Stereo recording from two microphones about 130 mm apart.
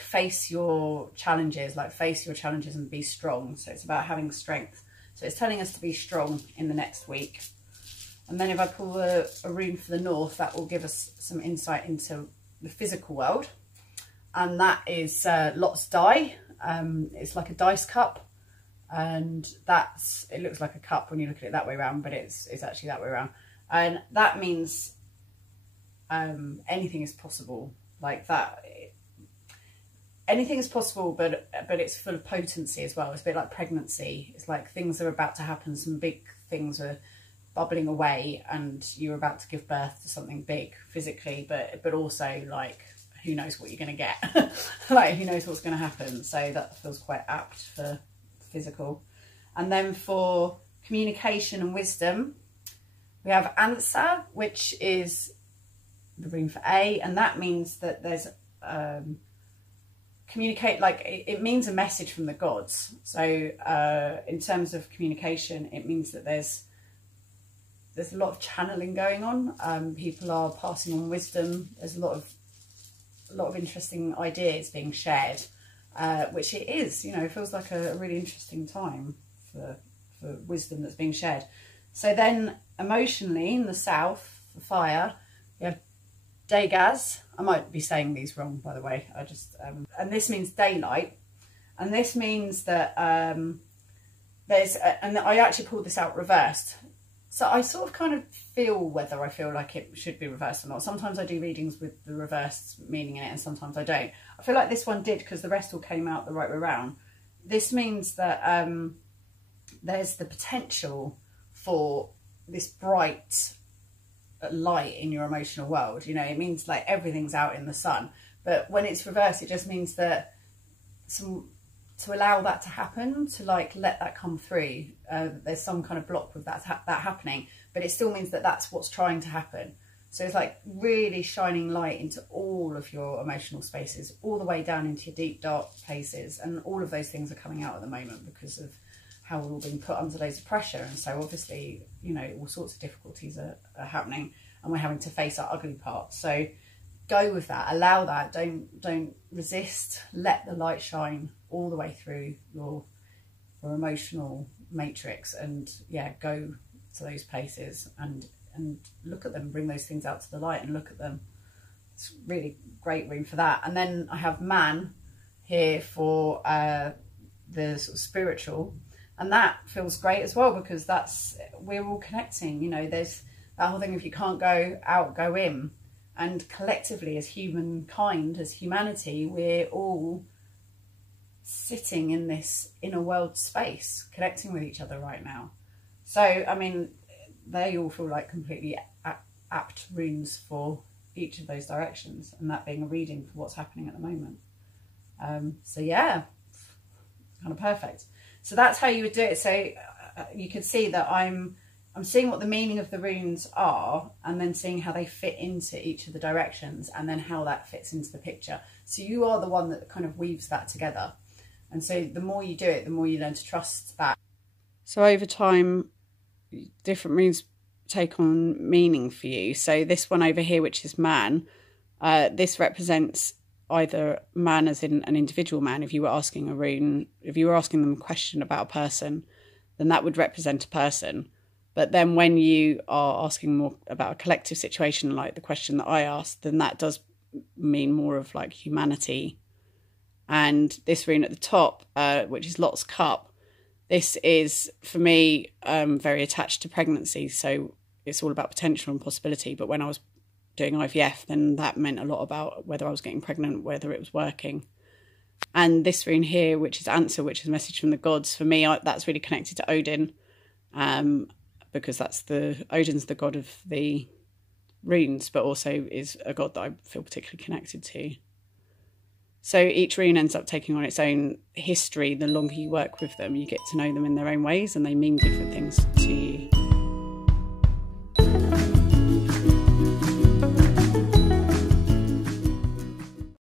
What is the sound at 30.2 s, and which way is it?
Speech, 15° left (ahead or behind).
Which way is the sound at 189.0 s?
15° left (ahead or behind).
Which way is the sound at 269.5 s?
Centre (ahead or behind).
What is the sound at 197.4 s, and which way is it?
Speech, 10° left (ahead or behind).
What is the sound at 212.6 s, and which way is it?
Speech, 15° left (ahead or behind).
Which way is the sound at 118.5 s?
15° left (ahead or behind).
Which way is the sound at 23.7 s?
10° left (ahead or behind).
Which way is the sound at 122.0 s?
15° left (ahead or behind).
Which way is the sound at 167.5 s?
10° left (ahead or behind).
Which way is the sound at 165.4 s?
15° left (ahead or behind).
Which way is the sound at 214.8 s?
5° left (ahead or behind).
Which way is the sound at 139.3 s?
15° left (ahead or behind).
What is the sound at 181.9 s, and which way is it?
Speech, 15° left (ahead or behind).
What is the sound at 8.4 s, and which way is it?
Speech, 15° left (ahead or behind).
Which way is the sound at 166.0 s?
5° left (ahead or behind).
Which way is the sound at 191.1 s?
10° left (ahead or behind).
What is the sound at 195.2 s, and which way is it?
Speech, 10° left (ahead or behind).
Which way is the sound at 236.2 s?
Centre (ahead or behind).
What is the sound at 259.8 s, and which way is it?
Speech, centre (ahead or behind).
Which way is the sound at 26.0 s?
15° left (ahead or behind).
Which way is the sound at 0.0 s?
15° left (ahead or behind).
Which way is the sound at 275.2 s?
Centre (ahead or behind).